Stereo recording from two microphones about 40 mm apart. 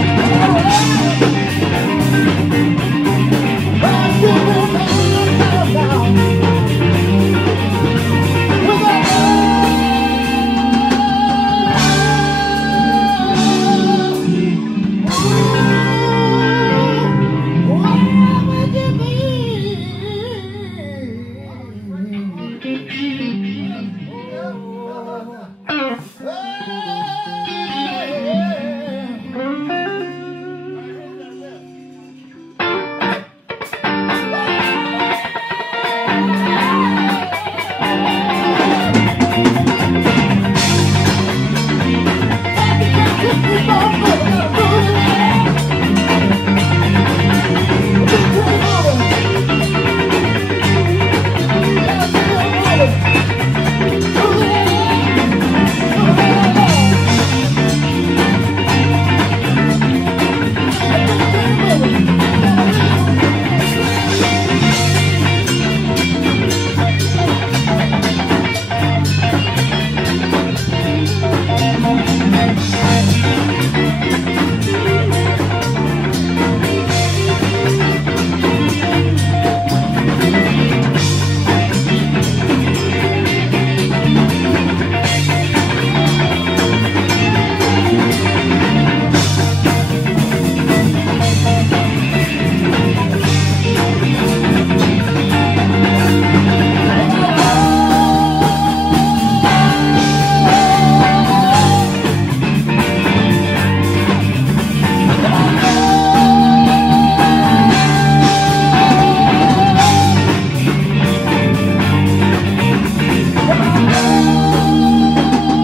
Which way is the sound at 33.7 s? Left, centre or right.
Left.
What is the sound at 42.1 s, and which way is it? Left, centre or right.
Music, left.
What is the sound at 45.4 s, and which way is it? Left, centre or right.
Music, left.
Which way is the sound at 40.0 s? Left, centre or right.
Left.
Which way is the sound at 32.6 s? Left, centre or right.
Left.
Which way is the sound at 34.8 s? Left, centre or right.
Left.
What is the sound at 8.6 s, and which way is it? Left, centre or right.
Music, left.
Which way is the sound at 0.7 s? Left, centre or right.
Left.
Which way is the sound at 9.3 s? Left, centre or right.
Centre.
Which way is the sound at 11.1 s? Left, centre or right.
Left.